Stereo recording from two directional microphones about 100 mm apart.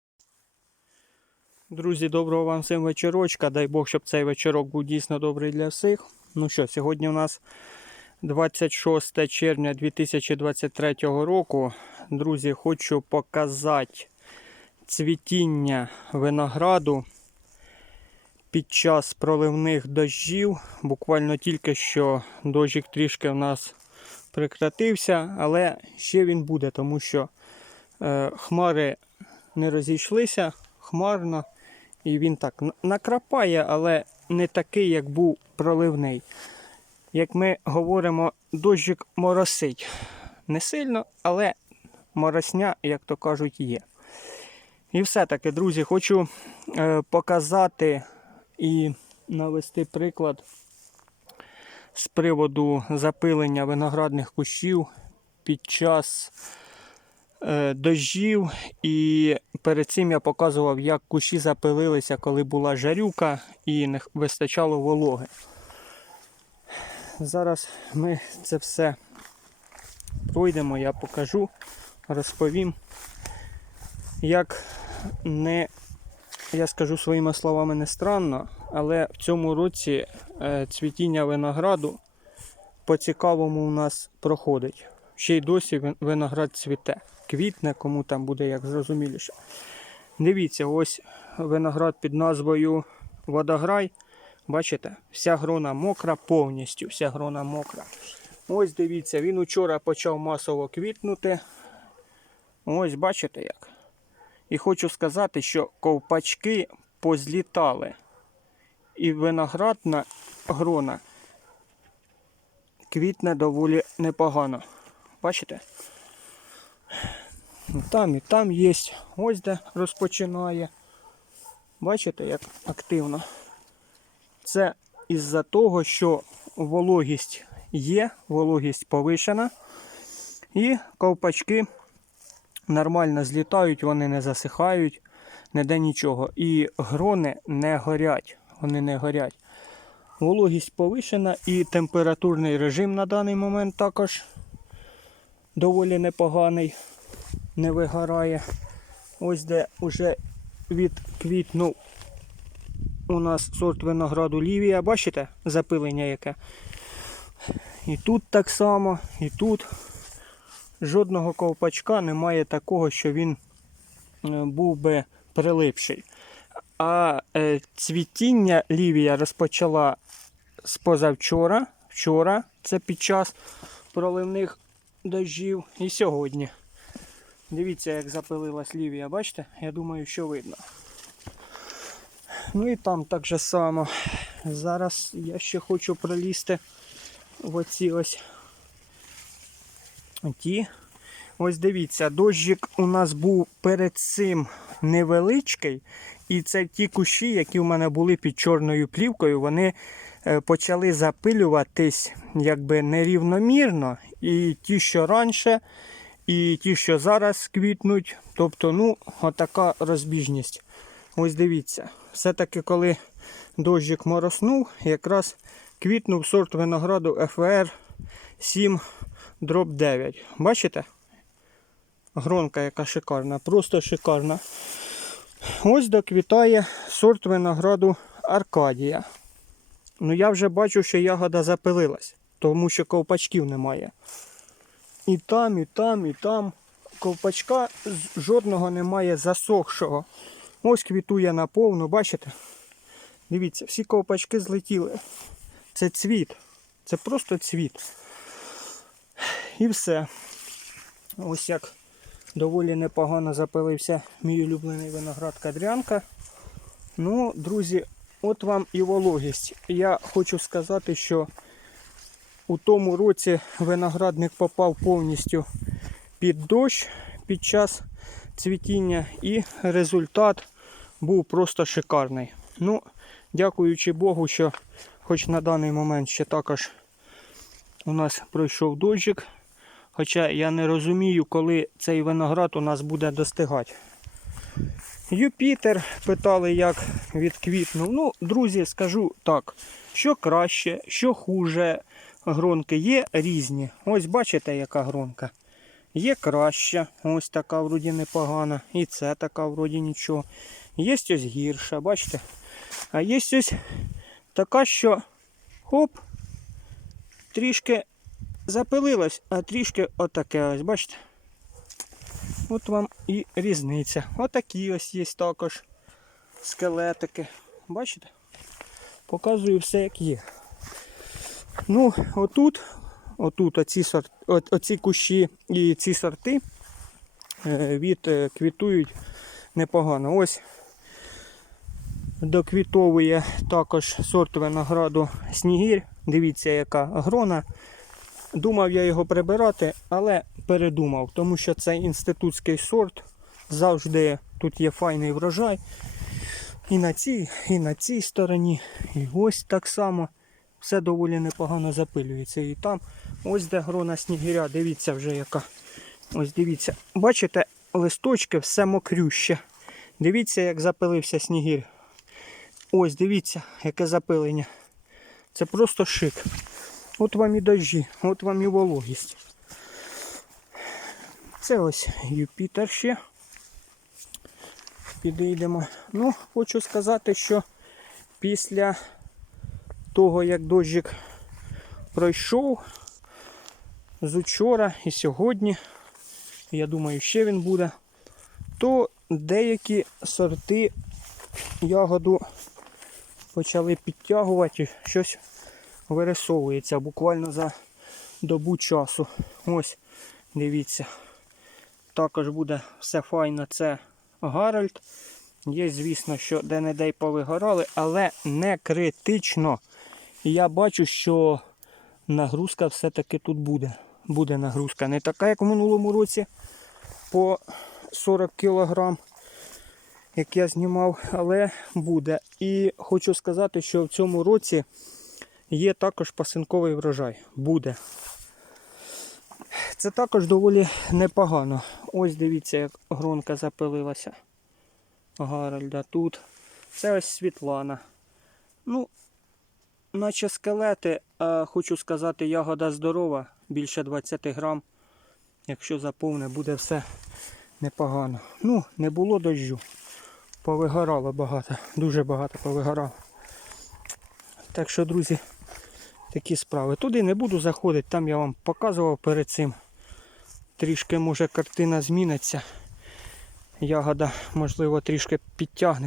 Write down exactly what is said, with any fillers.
Друзі, доброго вам всім вечірочка. Дай Бог, щоб цей вечірок був дійсно добрий для всіх. Ну що, сьогодні у нас двадцять шосте червня дві тисячі двадцять третього року. Друзі, хочу показати цвітіння винограду під час проливних дощів. Буквально тільки що дощик трішки в нас прекратився, але ще він буде, тому що е, хмари не розійшлися, хмарно. І він так накрапає, але не такий, як був проливний. Як ми говоримо, дощик моросить. Не сильно, але моросня, як то кажуть, є. І все-таки, друзі, хочу е, показати і навести приклад з приводу запилення виноградних кущів під час е, дощів. І перед цим я показував, як кущі запилилися, коли була жарюка і не вистачало вологи. Зараз ми це все пройдемо, я покажу, розповім, як не, я скажу своїми словами, не странно, але в цьому році е, цвітіння винограду по-цікавому у нас проходить. Ще й досі виноград цвіте, квітне, кому там буде як зрозуміліше. Дивіться, ось виноград під назвою Водограй. Бачите, вся грона мокра, повністю вся грона мокра. Ось дивіться, він учора почав масово квітнути. Ось бачите як. І хочу сказати, що ковпачки позлітали. І виноградна грона квітне доволі непогано. Бачите? Там і там є. Ось де розпочинає. Бачите, як активно. Це із-за того, що вологість є, вологість повишена. І ковпачки нормально злітають, вони не засихають, ніде нічого. І грони не горять, вони не горять. Вологість повишена і температурний режим на даний момент також доволі непоганий, не вигорає. Ось де вже відквітнув у нас сорт винограду Лівія. Бачите, запилення яке? І тут так само, і тут. Жодного ковпачка немає такого, що він був би прилипший. А е, цвітіння Лівія розпочала з позавчора, вчора, це під час проливних дощів, і сьогодні. Дивіться, як запилилась Лівія, бачите? Я думаю, що видно. Ну і там так же само. Зараз я ще хочу пролізти в оці ось ті. Ось дивіться, дощик у нас був перед цим невеличкий. І це ті кущі, які в мене були під чорною плівкою, вони почали запилюватись якби нерівномірно. І ті, що раніше, і ті, що зараз квітнуть. Тобто, ну, отака розбіжність. Ось дивіться, все-таки коли дощик мороснув, якраз квітнув сорт винограду еф ве ер сім дев'ять. Бачите? Гронка яка шикарна, просто шикарна. Ось доквітає сорт винограду Аркадія. Ну я вже бачу, що ягода запилилась, тому що ковпачків немає. І там, і там, і там. Ковпачка жодного немає засохшого. Ось квітує наповну, бачите? Дивіться, всі ковпачки злетіли. Це цвіт. Це просто цвіт. І все. Ось як доволі непогано запилився мій улюблений виноград Кадрянка. Ну, друзі, от вам і вологість. Я хочу сказати, що у тому році виноградник попав повністю під дощ під час цвітіння, і результат був просто шикарний. Ну, дякуючи Богу, що хоч на даний момент ще також у нас пройшов дощик. Хоча я не розумію, коли цей виноград у нас буде достигати. Юпітер, питали, як відквітнув. Ну, друзі, скажу так, що краще, що хуже гронки є різні. Ось бачите, яка гронка. Є краща, ось така вроді непогана, і це така вроді нічого. Є ось гірша, бачите. А є ось така, що хоп, трішки запилилась, а трішки отаке ось, бачите. От вам і різниця. Отакі ось є також скелетики. Бачите? Показую все, як є. Ну, отут, отут оці, сорт, оці кущі і ці сорти від квітують непогано. Ось доквітовує також сорт винограду Снігир. Дивіться, яка грона. Думав я його прибирати, але передумав, тому що це інститутський сорт. Завжди тут є файний врожай. І на цій, і на цій стороні. І ось так само. Все доволі непогано запилюється. І там, ось де грона Снігиря, дивіться вже яка. Ось дивіться. Бачите, листочки все мокрюще. Дивіться, як запилився Снігир. Ось, дивіться, яке запилення. Це просто шик. От вам і дощі, от вам і вологість. Це ось Юпітер ще. Підійдемо. Ну, хочу сказати, що після того, як дощик пройшов, з учора і сьогодні, я думаю, ще він буде, то деякі сорти ягоду почали підтягувати, щось вирисовується буквально за добу часу. Ось, дивіться. Також буде все файно, це Гарольд. Є, звісно, що де-не-де повигорали, але не критично. І я бачу, що нагрузка все-таки тут буде. Буде нагрузка. Не така, як в минулому році, по сорок кілограм, як я знімав, але буде. І хочу сказати, що в цьому році є також пасинковий врожай. Буде. Це також доволі непогано. Ось дивіться, як гронка запилилася. Гарольда тут. Це ось Світлана. Ну, наче скелети, а хочу сказати, ягода здорова. Більше двадцять грам. Якщо заповне, буде все непогано. Ну, не було дощу. Повигорало багато. Дуже багато повигорало. Так що, друзі, такі справи. Туди не буду заходити, там я вам показував перед цим. Трішки, може, картина зміниться. Ягода, можливо, трішки підтягне.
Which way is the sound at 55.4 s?
55° left (ahead or behind).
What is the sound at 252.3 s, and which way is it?
Speech, 75° left (ahead or behind).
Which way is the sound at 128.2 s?
30° left (ahead or behind).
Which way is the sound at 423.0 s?
45° left (ahead or behind).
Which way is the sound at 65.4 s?
30° left (ahead or behind).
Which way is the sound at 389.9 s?
40° left (ahead or behind).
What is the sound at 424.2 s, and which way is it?
Speech, 35° left (ahead or behind).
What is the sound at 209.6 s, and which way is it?
Speech, 50° left (ahead or behind).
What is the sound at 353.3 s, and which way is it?
Speech, 5° right (ahead or behind).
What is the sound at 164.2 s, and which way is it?
Speech, 85° left.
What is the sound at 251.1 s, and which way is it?
Speech, 45° left (ahead or behind).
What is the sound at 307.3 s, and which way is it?
Speech, 15° left (ahead or behind).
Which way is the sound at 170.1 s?
5° left (ahead or behind).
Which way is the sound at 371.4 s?
35° left (ahead or behind).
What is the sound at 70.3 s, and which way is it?
Speech, 25° left (ahead or behind).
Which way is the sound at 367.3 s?
30° left (ahead or behind).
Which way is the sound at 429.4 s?
35° left (ahead or behind).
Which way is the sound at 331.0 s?
25° left (ahead or behind).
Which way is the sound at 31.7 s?
25° left (ahead or behind).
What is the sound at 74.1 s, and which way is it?
Speech, 25° left (ahead or behind).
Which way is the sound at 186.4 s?
5° left (ahead or behind).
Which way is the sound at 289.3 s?
10° left (ahead or behind).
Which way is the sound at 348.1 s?
85° left.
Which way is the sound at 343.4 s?
40° left (ahead or behind).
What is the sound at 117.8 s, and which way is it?
Speech, 65° left (ahead or behind).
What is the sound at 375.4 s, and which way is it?
Speech, 30° left (ahead or behind).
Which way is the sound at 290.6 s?
5° right (ahead or behind).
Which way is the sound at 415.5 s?
40° left (ahead or behind).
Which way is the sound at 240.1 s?
55° left (ahead or behind).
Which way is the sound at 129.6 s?
40° left (ahead or behind).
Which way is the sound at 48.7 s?
80° left.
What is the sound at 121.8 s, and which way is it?
Speech, 45° left (ahead or behind).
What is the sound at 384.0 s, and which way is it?
Speech, 30° left (ahead or behind).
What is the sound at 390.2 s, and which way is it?
Speech, 55° left (ahead or behind).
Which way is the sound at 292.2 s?
15° left (ahead or behind).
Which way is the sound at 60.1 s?
30° left (ahead or behind).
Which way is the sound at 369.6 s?
30° left (ahead or behind).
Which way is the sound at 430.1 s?
50° left (ahead or behind).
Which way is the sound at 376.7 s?
30° left (ahead or behind).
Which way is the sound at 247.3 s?
20° left (ahead or behind).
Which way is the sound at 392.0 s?
35° left (ahead or behind).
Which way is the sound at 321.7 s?
45° left (ahead or behind).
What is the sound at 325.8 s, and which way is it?
Speech, 20° left (ahead or behind).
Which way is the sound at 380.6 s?
10° left (ahead or behind).